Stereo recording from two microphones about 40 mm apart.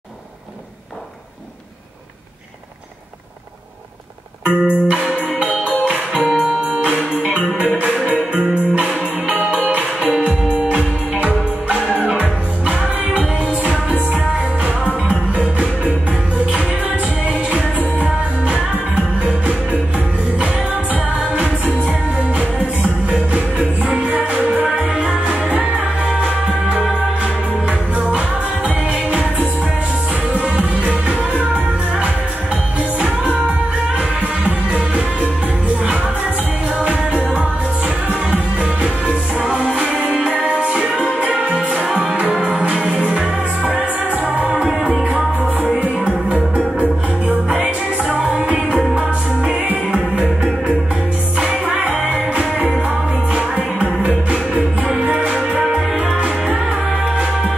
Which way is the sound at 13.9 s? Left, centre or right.
Right.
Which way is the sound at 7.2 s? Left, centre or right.
Right.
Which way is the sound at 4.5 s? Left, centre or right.
Right.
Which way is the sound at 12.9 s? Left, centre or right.
Right.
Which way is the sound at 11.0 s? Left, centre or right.
Right.